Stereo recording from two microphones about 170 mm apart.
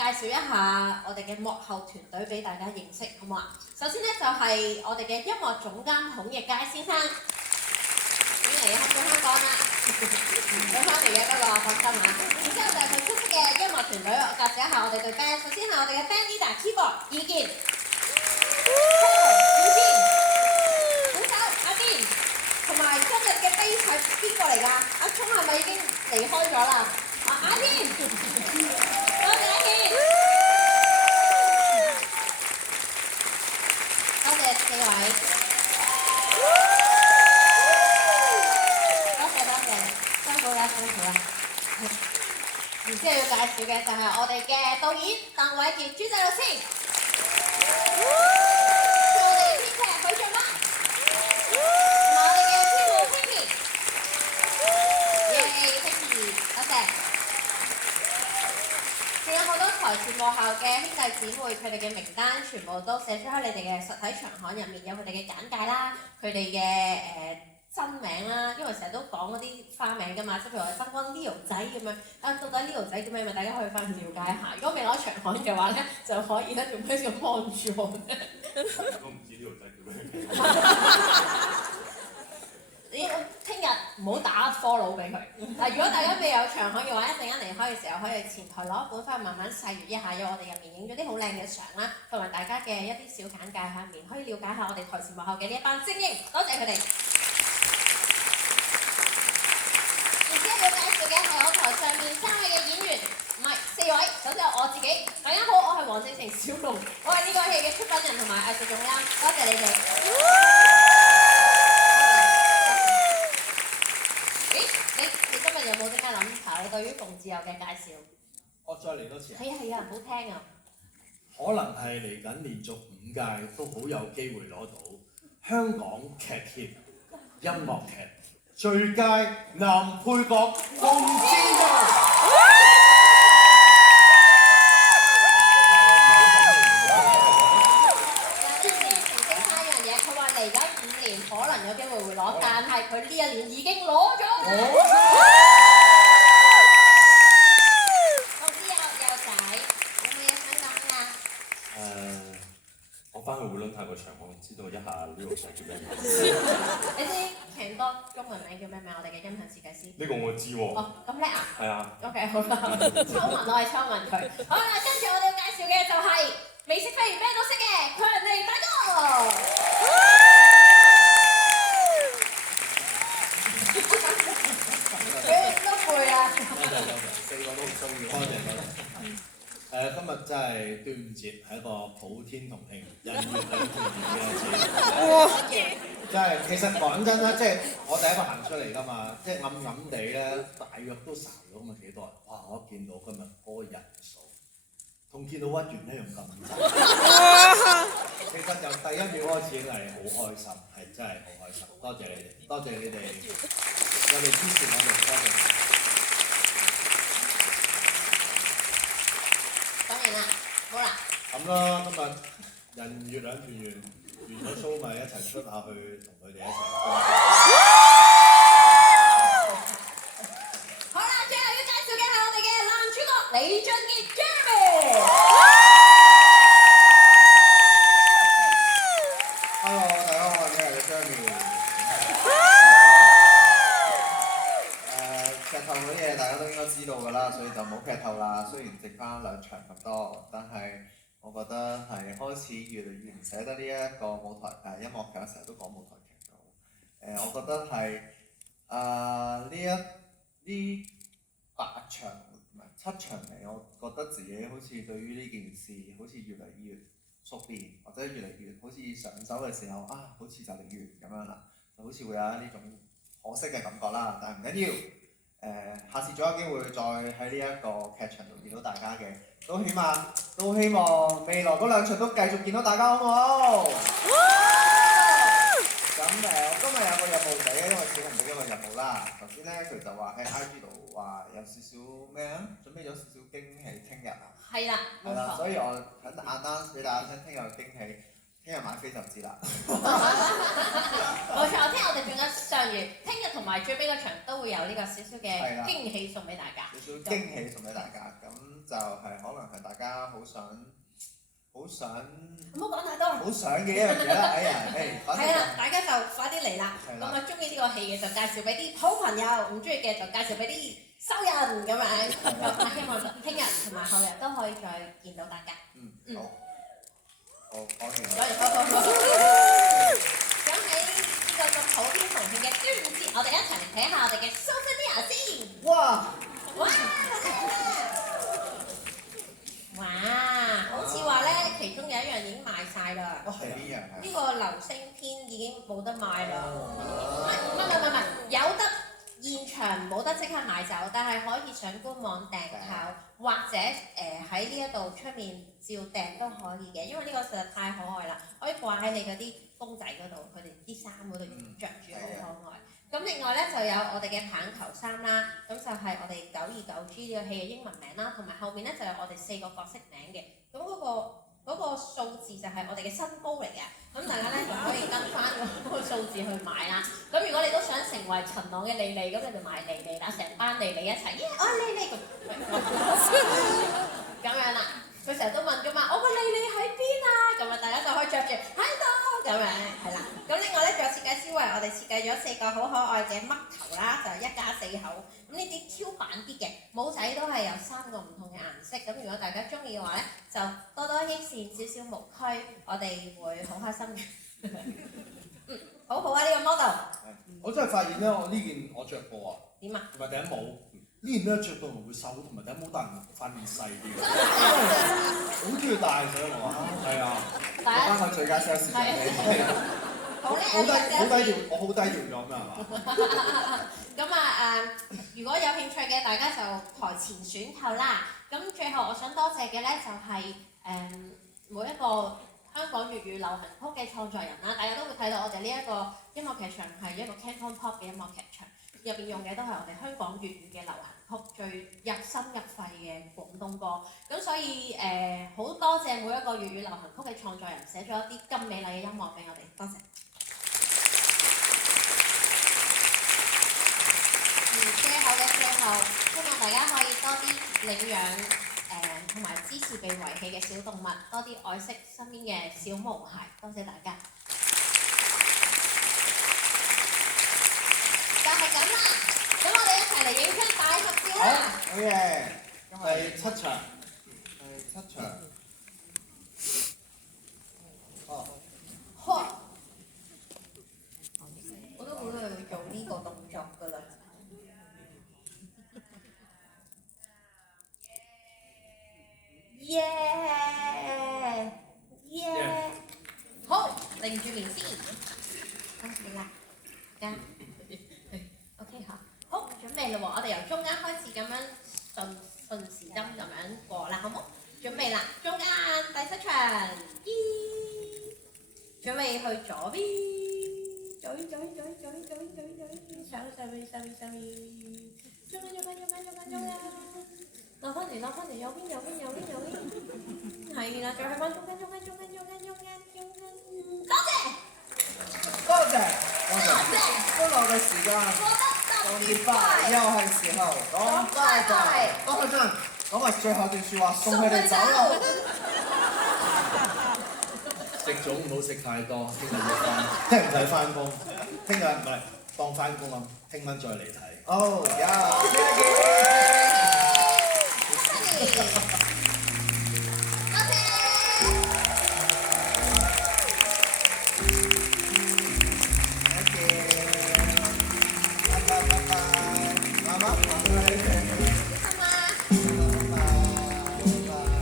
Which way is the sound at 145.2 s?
Centre (ahead or behind).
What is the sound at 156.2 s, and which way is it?
Chatter, 45° left (ahead or behind).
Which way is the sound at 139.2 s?
90° right.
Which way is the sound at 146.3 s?
Centre (ahead or behind).